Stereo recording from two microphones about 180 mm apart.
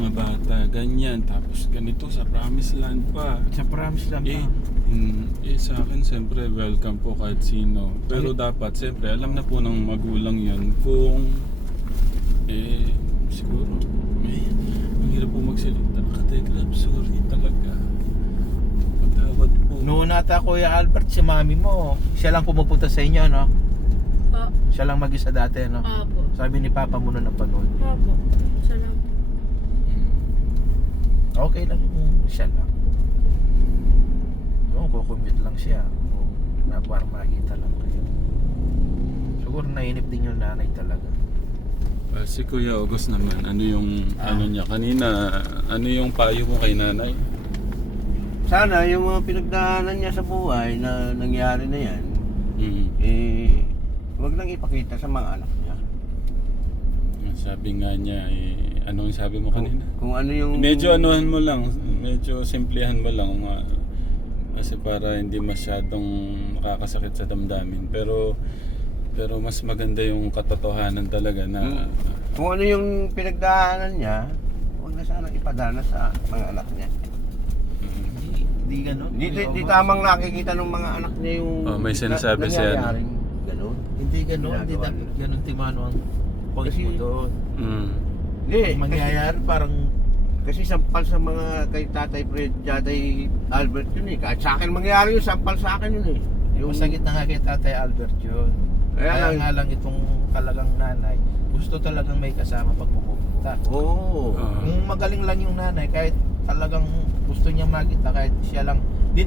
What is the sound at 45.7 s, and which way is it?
Speech, 30° left (ahead or behind).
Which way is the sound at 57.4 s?
45° left (ahead or behind).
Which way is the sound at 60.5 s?
45° left (ahead or behind).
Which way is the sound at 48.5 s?
10° left (ahead or behind).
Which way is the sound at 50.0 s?
5° left (ahead or behind).